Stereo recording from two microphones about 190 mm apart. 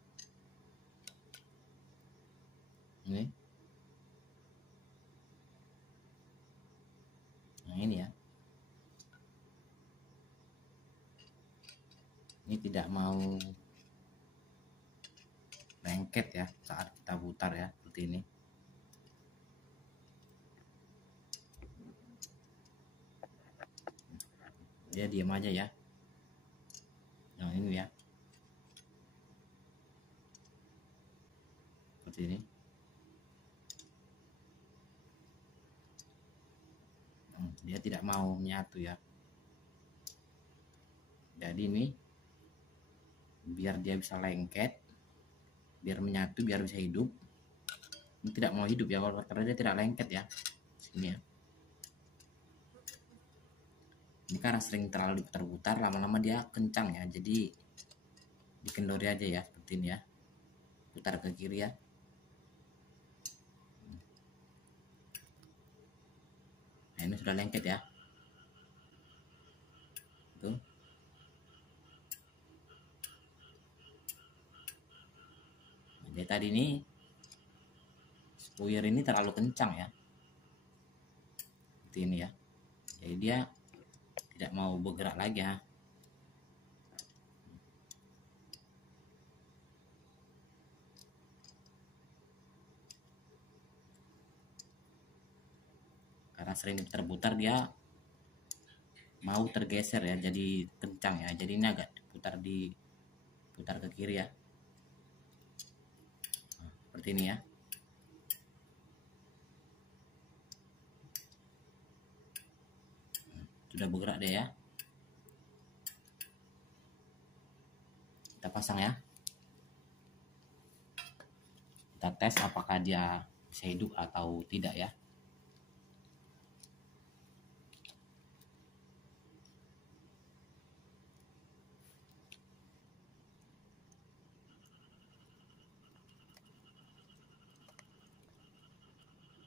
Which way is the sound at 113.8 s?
45° left (ahead or behind).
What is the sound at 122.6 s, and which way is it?
Speech, 35° left (ahead or behind).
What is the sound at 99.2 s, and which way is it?
Speech, 40° left (ahead or behind).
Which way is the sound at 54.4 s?
45° left (ahead or behind).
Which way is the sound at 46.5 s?
45° left (ahead or behind).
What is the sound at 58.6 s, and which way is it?
Speech, 45° left (ahead or behind).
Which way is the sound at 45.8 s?
45° left (ahead or behind).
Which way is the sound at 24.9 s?
45° left (ahead or behind).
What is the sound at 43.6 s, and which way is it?
Speech, 45° left (ahead or behind).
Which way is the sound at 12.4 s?
40° left (ahead or behind).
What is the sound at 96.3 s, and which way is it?
Speech, 45° left (ahead or behind).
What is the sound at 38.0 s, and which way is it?
Speech, 40° left (ahead or behind).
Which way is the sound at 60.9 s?
50° left (ahead or behind).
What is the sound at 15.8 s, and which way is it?
Speech, 45° left (ahead or behind).